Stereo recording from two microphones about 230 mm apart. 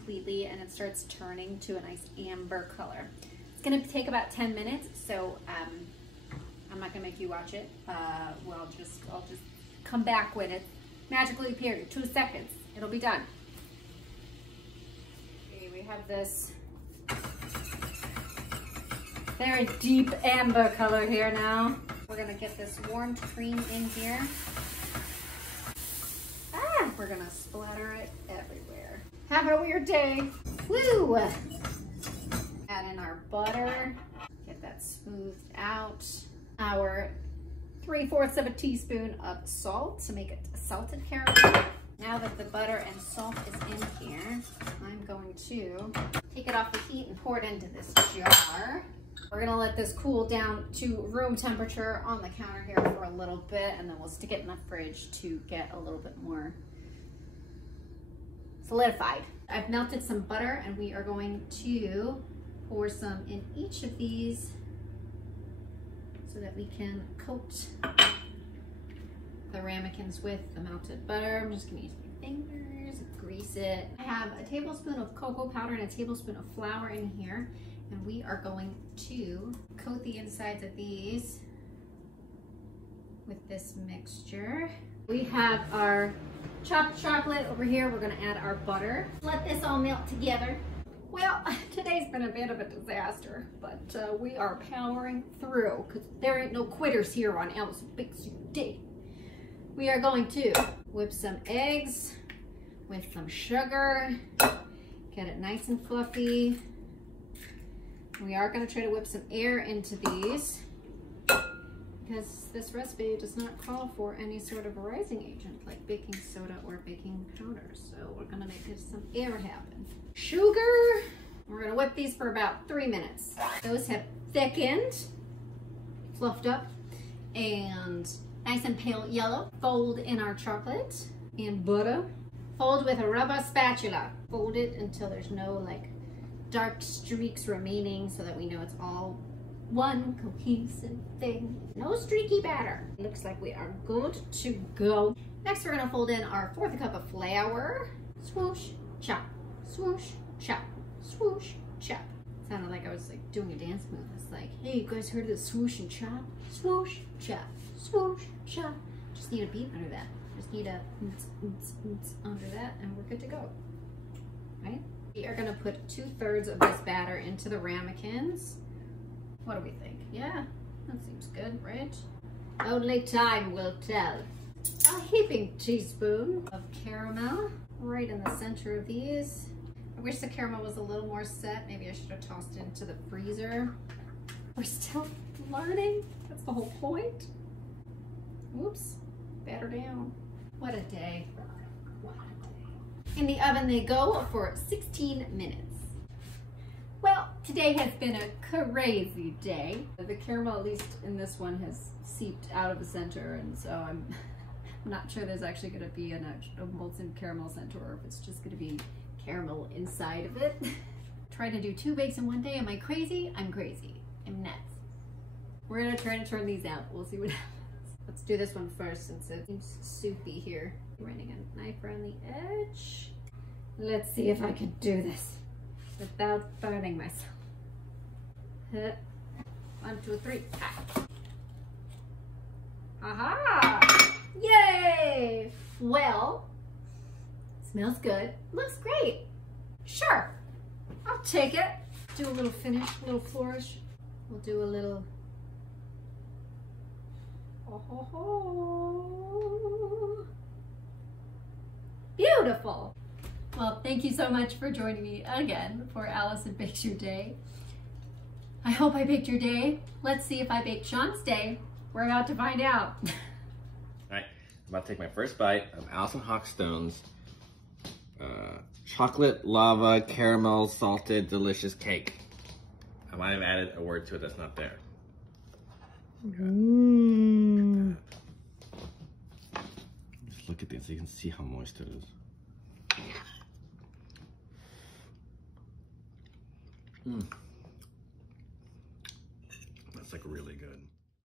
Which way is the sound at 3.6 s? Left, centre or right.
Centre.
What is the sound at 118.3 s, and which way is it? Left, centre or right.
A woman's voice, centre.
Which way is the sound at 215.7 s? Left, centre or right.
Centre.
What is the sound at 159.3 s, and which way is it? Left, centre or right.
Speech, centre.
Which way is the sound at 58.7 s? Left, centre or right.
Centre.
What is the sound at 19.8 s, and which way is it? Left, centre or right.
Speech, centre.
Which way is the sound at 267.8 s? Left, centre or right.
Centre.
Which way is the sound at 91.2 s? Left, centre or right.
Centre.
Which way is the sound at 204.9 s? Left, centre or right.
Centre.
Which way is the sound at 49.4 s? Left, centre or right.
Centre.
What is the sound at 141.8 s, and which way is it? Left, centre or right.
A woman's voice, centre.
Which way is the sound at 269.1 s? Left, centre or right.
Centre.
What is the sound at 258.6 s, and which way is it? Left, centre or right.
A woman's voice, centre.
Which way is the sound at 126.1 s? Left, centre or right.
Centre.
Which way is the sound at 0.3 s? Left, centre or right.
Centre.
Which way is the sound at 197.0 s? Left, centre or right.
Centre.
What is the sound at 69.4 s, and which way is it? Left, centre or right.
A woman's voice, centre.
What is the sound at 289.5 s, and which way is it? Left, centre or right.
Dishes, centre.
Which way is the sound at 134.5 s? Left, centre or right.
Centre.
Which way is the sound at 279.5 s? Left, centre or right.
Centre.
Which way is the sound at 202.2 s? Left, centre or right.
Centre.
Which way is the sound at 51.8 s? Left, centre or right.
Centre.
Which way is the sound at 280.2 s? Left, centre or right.
Centre.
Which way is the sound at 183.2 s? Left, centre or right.
Centre.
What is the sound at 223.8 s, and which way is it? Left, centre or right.
Speech, centre.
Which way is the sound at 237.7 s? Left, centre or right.
Centre.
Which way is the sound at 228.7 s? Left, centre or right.
Centre.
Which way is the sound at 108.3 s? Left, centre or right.
Centre.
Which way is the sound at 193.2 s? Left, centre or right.
Centre.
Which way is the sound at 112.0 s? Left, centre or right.
Centre.